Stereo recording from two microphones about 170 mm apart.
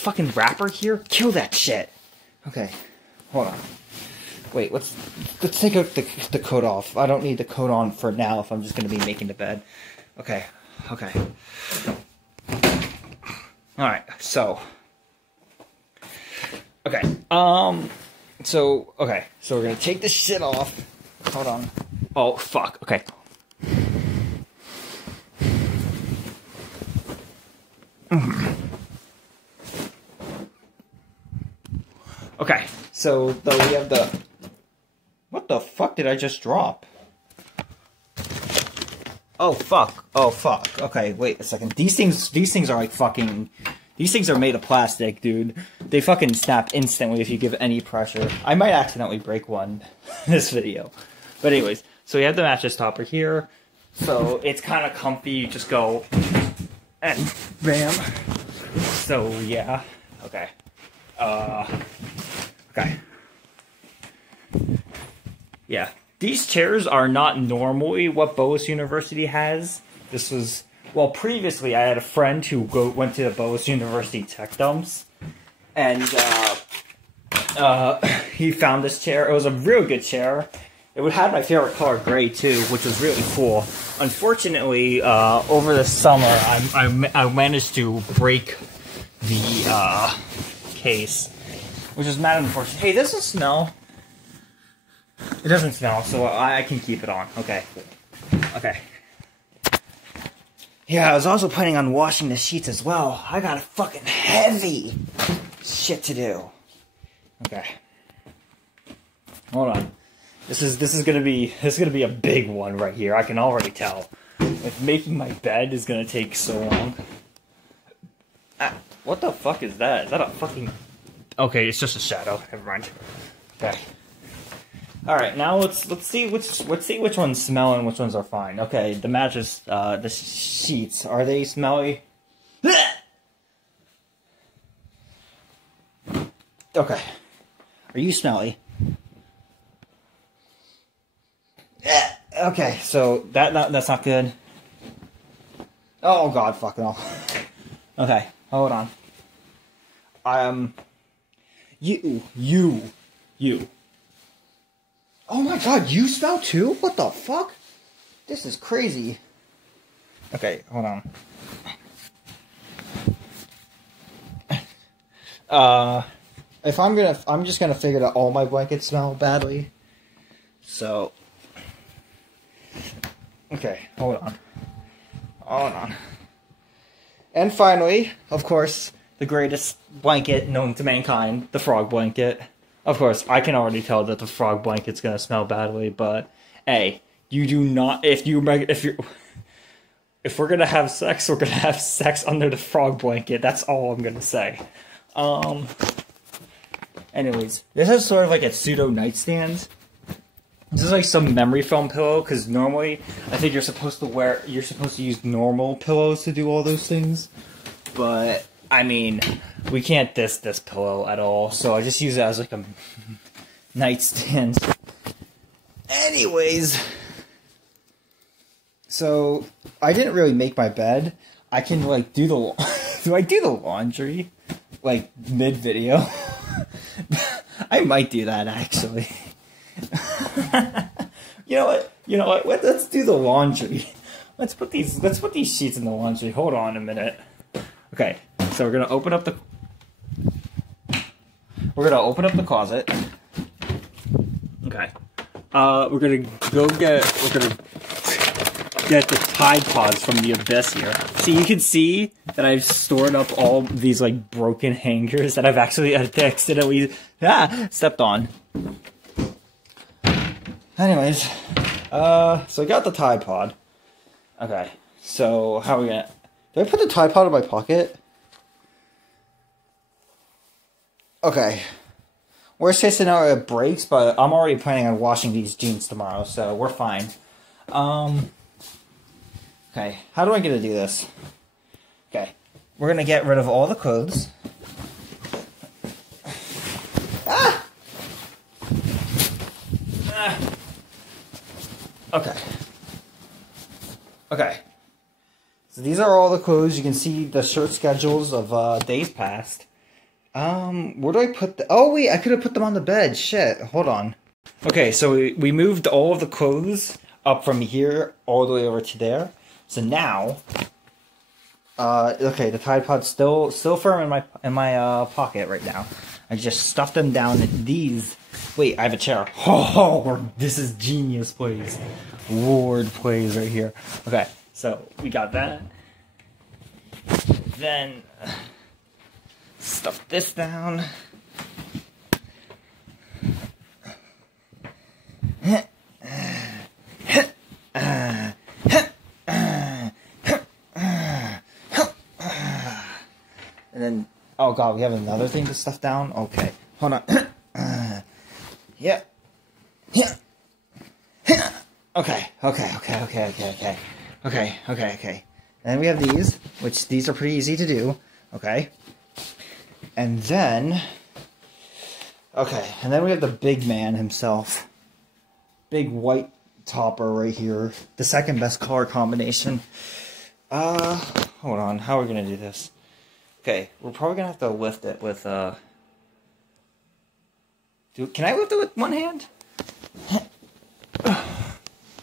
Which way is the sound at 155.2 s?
25° right (ahead or behind).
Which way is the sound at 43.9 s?
Centre (ahead or behind).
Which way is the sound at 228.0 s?
5° right (ahead or behind).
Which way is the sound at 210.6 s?
15° right (ahead or behind).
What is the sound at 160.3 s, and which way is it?
Speech, 10° right (ahead or behind).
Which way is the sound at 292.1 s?
10° right (ahead or behind).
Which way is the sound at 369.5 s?
15° right (ahead or behind).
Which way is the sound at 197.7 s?
25° right (ahead or behind).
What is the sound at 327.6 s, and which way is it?
Speech, centre (ahead or behind).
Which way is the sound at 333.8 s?
10° right (ahead or behind).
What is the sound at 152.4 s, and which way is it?
Speech, 30° right (ahead or behind).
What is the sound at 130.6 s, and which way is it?
Speech, 20° right (ahead or behind).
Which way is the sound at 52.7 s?
25° right (ahead or behind).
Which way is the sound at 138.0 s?
35° right (ahead or behind).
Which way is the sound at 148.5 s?
25° right (ahead or behind).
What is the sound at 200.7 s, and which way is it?
Speech, 25° right (ahead or behind).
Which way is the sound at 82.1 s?
20° right (ahead or behind).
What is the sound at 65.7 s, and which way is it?
Speech, 5° left (ahead or behind).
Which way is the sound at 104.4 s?
20° right (ahead or behind).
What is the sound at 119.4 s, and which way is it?
Speech, 10° left (ahead or behind).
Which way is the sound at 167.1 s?
35° right (ahead or behind).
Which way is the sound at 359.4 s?
10° right (ahead or behind).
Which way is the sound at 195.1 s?
10° left (ahead or behind).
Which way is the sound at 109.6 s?
15° right (ahead or behind).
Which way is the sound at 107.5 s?
5° left (ahead or behind).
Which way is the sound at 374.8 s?
20° left (ahead or behind).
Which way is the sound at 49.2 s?
10° right (ahead or behind).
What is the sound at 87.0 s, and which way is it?
Speech, 10° left (ahead or behind).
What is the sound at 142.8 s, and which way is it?
Speech, 5° right (ahead or behind).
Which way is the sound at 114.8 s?
15° left (ahead or behind).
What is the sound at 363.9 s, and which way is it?
Speech, 15° right (ahead or behind).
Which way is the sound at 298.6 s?
Centre (ahead or behind).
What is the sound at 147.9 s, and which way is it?
Speech, 45° right (ahead or behind).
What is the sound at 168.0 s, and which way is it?
Speech, 15° right (ahead or behind).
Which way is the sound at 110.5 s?
25° right (ahead or behind).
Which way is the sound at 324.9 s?
10° right (ahead or behind).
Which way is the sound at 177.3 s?
10° right (ahead or behind).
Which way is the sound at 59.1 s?
10° left (ahead or behind).